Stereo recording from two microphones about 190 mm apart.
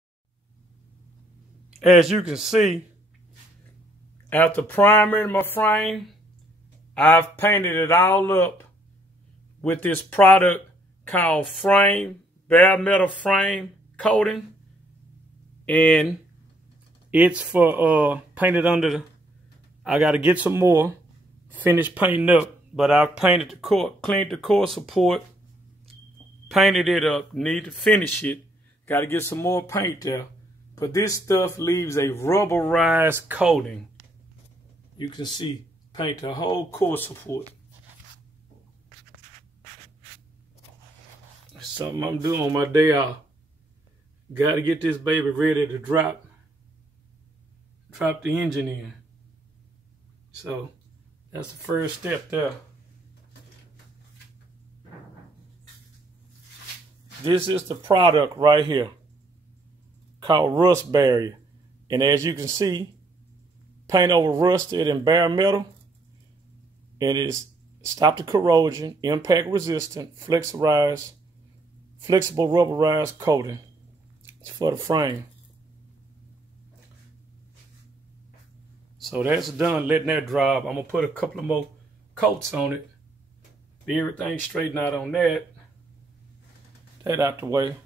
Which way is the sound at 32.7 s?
Centre (ahead or behind).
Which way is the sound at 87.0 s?
15° right (ahead or behind).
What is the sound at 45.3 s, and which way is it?
Speech, 5° right (ahead or behind).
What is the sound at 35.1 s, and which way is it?
Speech, 20° left (ahead or behind).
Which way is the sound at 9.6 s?
10° left (ahead or behind).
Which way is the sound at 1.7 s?
Centre (ahead or behind).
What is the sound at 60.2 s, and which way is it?
Speech, 20° right (ahead or behind).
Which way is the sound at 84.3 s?
10° left (ahead or behind).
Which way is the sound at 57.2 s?
30° right (ahead or behind).